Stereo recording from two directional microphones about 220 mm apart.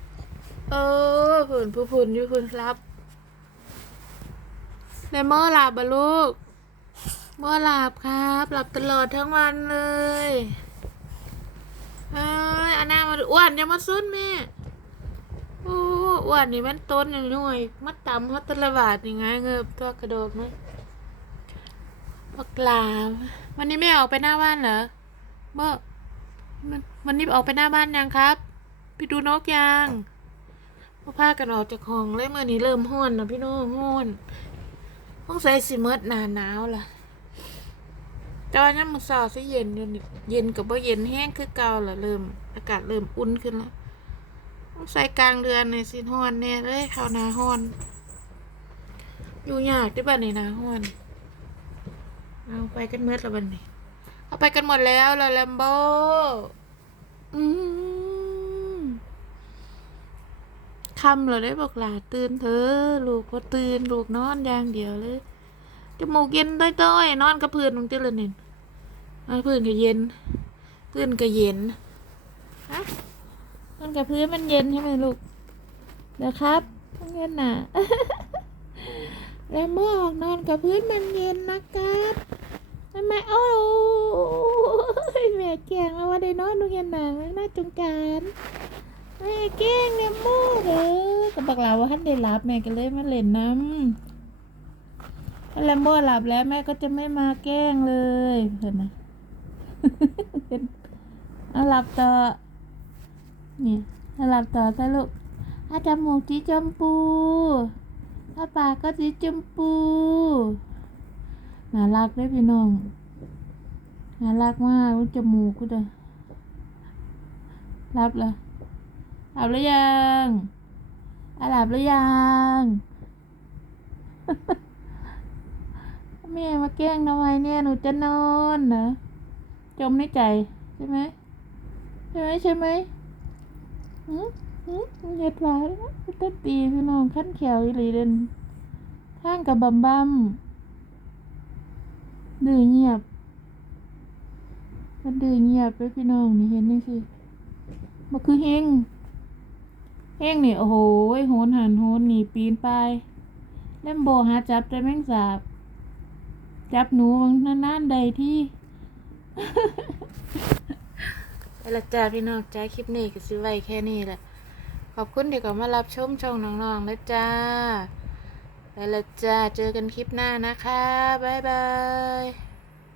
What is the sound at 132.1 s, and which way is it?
Speech, 30° left (ahead or behind).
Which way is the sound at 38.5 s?
25° right (ahead or behind).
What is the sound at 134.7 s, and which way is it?
Speech, 25° left (ahead or behind).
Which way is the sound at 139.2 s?
30° left (ahead or behind).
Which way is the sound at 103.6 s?
25° left (ahead or behind).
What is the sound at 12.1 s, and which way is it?
Speech, 30° right (ahead or behind).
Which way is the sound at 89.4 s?
25° left (ahead or behind).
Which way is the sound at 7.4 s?
20° right (ahead or behind).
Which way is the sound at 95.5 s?
30° left (ahead or behind).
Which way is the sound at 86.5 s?
25° left (ahead or behind).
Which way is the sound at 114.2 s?
25° left (ahead or behind).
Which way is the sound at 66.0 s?
30° right (ahead or behind).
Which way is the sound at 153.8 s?
30° left (ahead or behind).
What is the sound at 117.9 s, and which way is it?
Speech, 30° left (ahead or behind).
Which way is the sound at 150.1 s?
30° left (ahead or behind).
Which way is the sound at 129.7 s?
30° left (ahead or behind).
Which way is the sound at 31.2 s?
35° right (ahead or behind).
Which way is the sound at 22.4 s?
25° right (ahead or behind).